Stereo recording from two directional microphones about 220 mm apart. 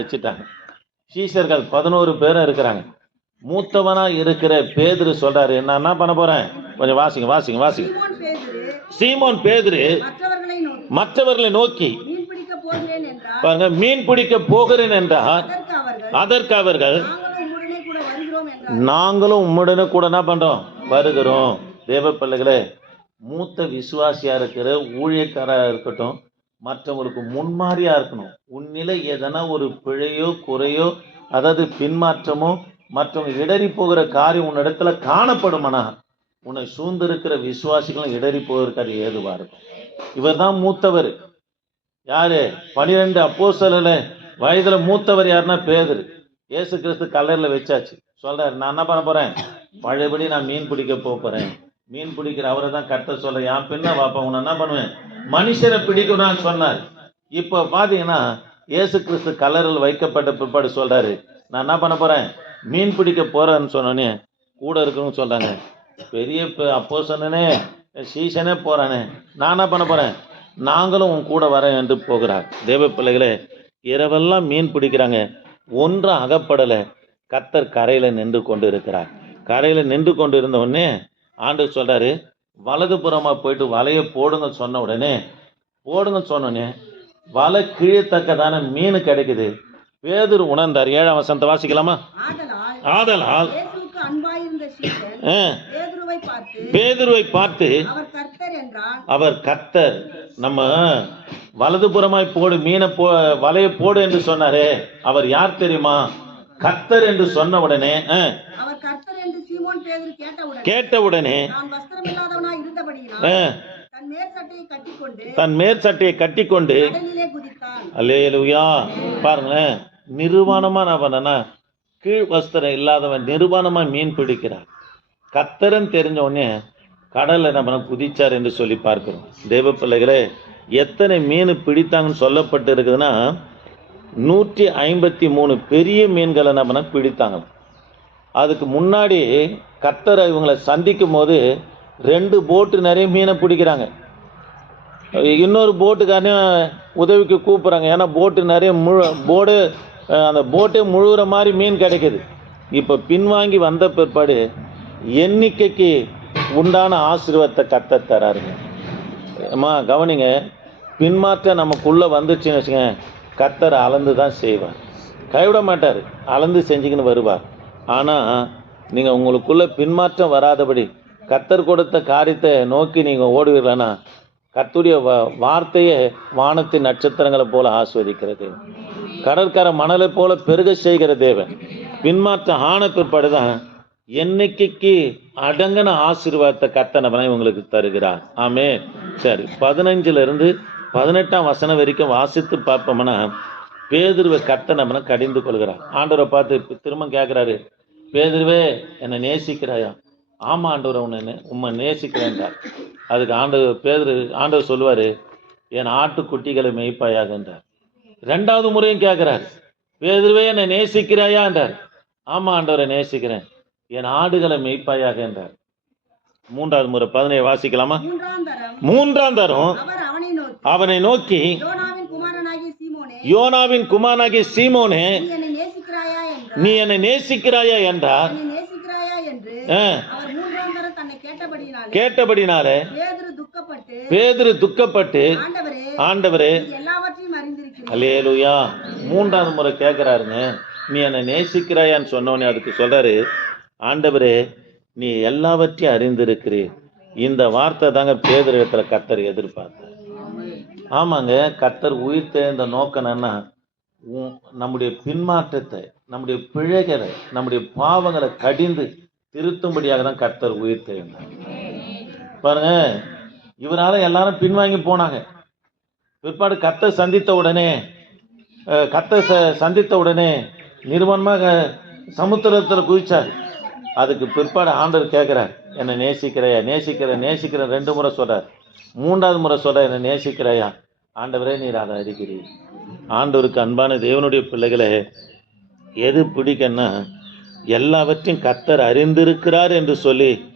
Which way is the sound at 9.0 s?
30° right (ahead or behind).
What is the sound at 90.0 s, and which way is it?
A man's voice, 20° right (ahead or behind).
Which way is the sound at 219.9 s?
55° left (ahead or behind).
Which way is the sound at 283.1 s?
20° right (ahead or behind).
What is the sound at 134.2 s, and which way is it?
A man's voice, 25° right (ahead or behind).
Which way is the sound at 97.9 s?
55° left (ahead or behind).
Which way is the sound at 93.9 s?
55° left (ahead or behind).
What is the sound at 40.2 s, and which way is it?
A man's voice, 20° right (ahead or behind).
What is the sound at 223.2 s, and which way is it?
A woman's voice, 30° right (ahead or behind).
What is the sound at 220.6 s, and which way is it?
A man's voice, 30° right (ahead or behind).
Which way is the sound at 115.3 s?
30° right (ahead or behind).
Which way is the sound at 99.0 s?
30° right (ahead or behind).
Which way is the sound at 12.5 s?
55° left (ahead or behind).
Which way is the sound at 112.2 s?
55° left (ahead or behind).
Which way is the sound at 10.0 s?
55° left (ahead or behind).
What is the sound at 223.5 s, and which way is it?
A man's voice, 30° right (ahead or behind).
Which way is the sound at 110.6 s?
25° right (ahead or behind).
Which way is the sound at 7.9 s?
55° left (ahead or behind).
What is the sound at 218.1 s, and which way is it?
A man's voice, 55° left (ahead or behind).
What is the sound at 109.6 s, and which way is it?
A woman's voice, 55° left (ahead or behind).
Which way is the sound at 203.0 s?
25° right (ahead or behind).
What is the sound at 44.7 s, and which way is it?
A man's voice, 20° right (ahead or behind).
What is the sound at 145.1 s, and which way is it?
A man's voice, 25° right (ahead or behind).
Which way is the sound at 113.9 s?
55° left (ahead or behind).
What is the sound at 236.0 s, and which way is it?
A man's voice, 30° right (ahead or behind).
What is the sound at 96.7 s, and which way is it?
A man's voice, 30° right (ahead or behind).